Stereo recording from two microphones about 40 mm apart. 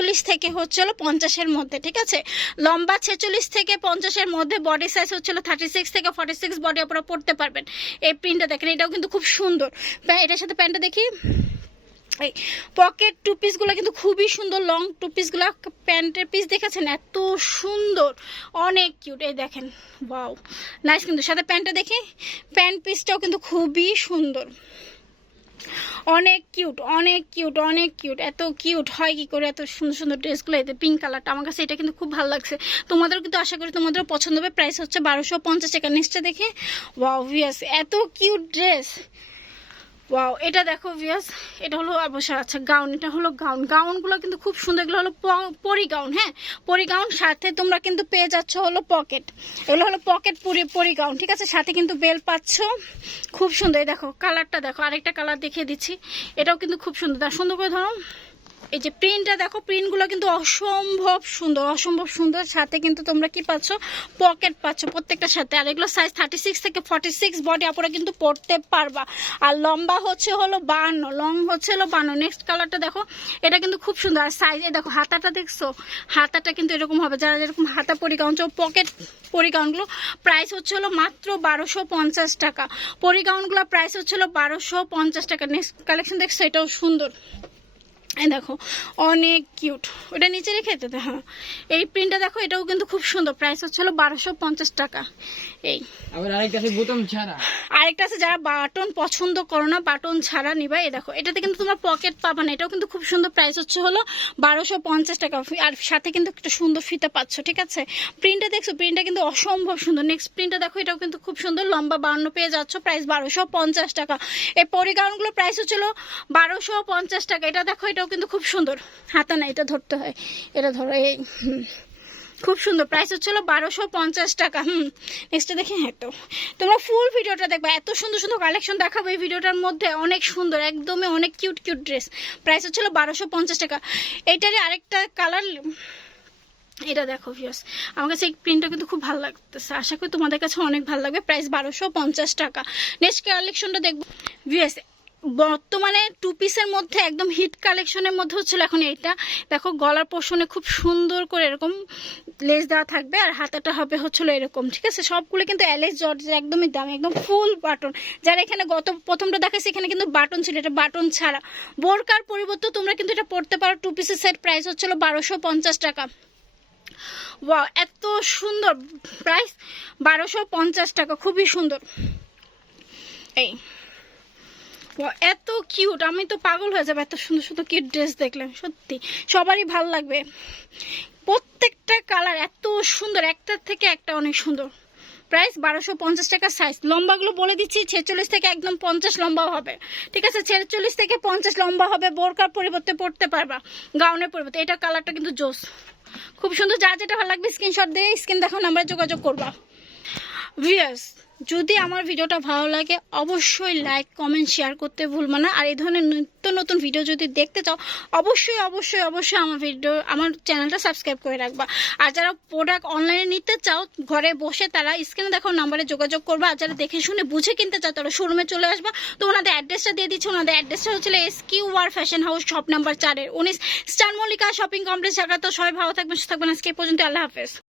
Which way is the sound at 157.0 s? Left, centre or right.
Right.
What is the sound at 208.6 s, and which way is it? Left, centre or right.
Speech, right.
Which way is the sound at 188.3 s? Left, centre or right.
Right.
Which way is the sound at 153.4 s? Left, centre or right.
Right.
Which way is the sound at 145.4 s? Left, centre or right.
Centre.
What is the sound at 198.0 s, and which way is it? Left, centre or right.
Speech, right.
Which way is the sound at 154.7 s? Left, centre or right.
Centre.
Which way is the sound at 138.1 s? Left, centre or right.
Right.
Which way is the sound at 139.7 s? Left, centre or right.
Right.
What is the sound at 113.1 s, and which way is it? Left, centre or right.
A woman's voice, right.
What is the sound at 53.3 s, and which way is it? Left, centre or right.
Speech, right.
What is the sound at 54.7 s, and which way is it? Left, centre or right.
A woman's voice, centre.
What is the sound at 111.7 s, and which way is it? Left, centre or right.
Speech, centre.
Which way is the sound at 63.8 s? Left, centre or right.
Centre.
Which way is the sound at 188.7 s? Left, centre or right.
Right.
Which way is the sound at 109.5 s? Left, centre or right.
Right.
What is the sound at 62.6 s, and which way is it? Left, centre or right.
A woman's voice, right.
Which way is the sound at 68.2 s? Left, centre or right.
Right.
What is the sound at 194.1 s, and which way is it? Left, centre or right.
Speech, centre.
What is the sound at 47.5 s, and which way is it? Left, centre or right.
Speech, right.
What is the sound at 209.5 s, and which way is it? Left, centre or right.
A woman's voice, centre.